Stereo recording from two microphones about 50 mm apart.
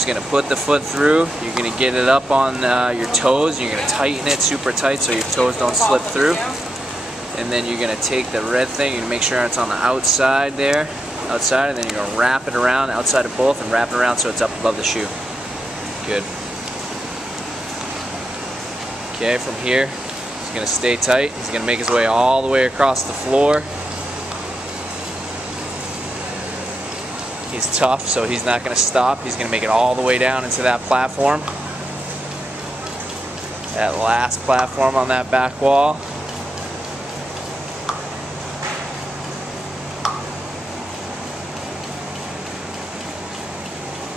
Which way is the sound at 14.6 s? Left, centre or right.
Centre.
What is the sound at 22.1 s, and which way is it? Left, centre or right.
Speech, centre.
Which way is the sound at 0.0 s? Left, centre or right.
Centre.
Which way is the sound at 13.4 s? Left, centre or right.
Centre.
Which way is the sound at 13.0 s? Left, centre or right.
Centre.